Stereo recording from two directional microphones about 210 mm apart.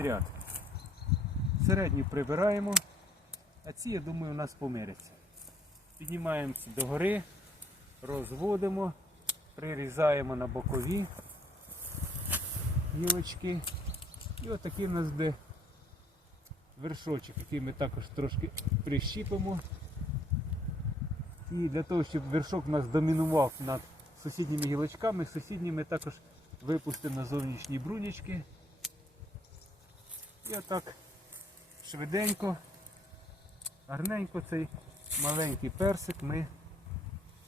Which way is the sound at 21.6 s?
20° right (ahead or behind).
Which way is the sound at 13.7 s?
25° left (ahead or behind).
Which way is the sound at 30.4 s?
15° right (ahead or behind).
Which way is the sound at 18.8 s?
20° right (ahead or behind).